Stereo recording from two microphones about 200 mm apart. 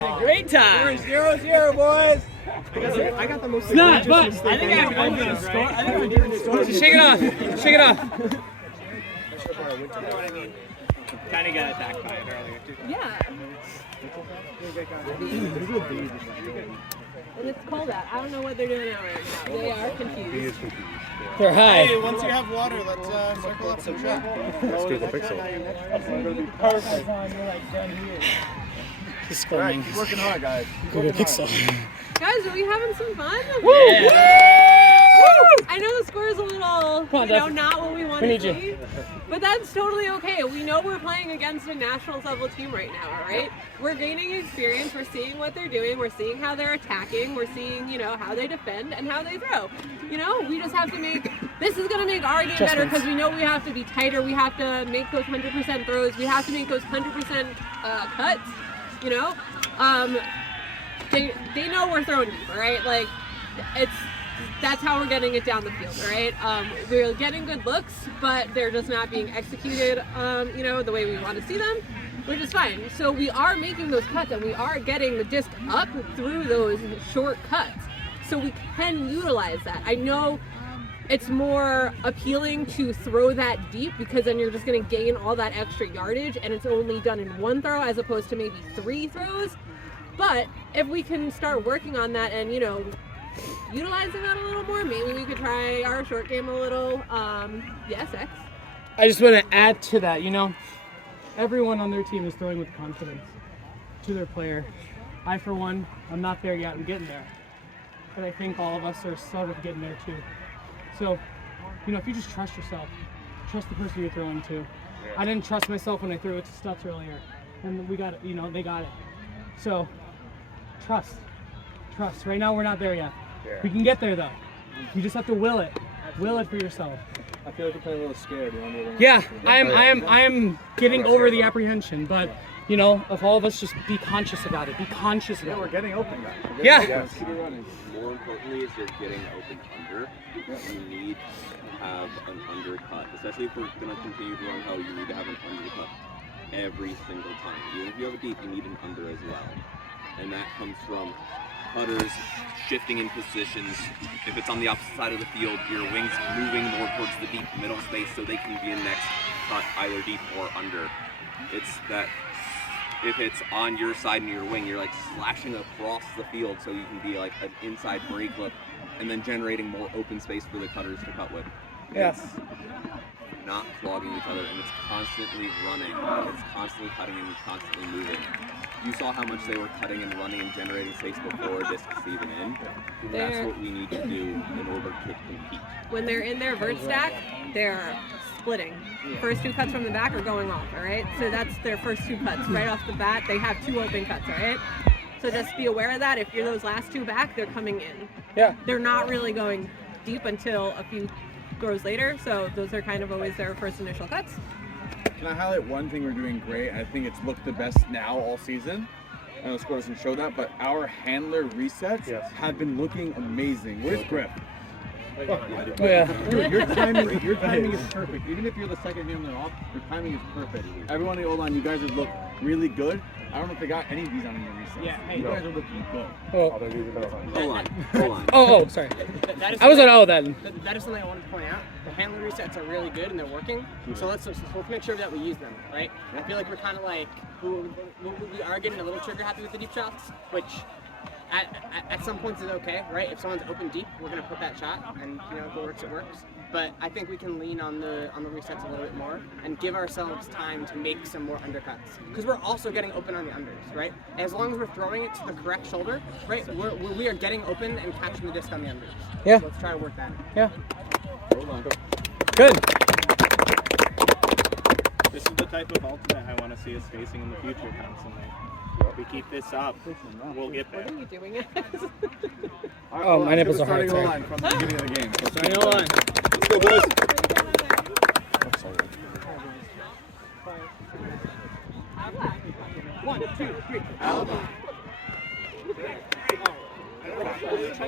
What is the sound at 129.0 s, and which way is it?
Speech, 55° left (ahead or behind).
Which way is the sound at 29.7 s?
50° left (ahead or behind).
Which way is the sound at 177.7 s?
45° left (ahead or behind).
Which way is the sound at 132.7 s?
25° left (ahead or behind).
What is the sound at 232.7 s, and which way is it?
Speech, 25° left (ahead or behind).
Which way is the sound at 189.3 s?
10° left (ahead or behind).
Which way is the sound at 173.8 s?
40° left (ahead or behind).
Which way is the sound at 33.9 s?
60° left (ahead or behind).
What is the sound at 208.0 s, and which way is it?
Speech, 20° left (ahead or behind).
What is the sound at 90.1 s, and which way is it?
Speech, 10° left (ahead or behind).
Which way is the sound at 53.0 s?
5° left (ahead or behind).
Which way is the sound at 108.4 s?
15° left (ahead or behind).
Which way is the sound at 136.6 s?
60° left (ahead or behind).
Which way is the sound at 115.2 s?
15° left (ahead or behind).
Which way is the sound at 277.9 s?
40° left (ahead or behind).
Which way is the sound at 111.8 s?
15° left (ahead or behind).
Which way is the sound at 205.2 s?
20° left (ahead or behind).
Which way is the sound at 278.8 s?
55° left (ahead or behind).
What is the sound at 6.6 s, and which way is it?
A man's voice, 45° left (ahead or behind).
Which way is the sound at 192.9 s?
10° left (ahead or behind).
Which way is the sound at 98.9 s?
45° left (ahead or behind).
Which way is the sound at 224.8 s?
35° left (ahead or behind).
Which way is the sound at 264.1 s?
40° left (ahead or behind).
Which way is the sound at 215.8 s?
55° left (ahead or behind).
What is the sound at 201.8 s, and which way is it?
Speech, 10° left (ahead or behind).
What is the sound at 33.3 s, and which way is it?
Speech, 5° right (ahead or behind).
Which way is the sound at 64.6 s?
Centre (ahead or behind).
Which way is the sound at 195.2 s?
10° left (ahead or behind).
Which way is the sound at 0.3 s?
55° left (ahead or behind).